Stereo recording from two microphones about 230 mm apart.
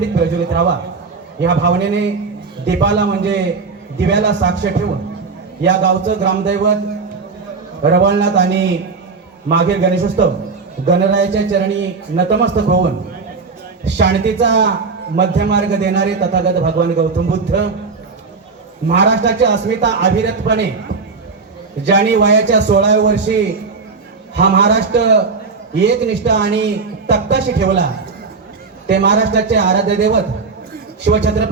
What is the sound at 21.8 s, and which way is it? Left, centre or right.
A man's voice, right.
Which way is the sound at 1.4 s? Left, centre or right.
Right.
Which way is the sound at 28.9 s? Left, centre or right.
Right.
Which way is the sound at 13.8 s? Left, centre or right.
Right.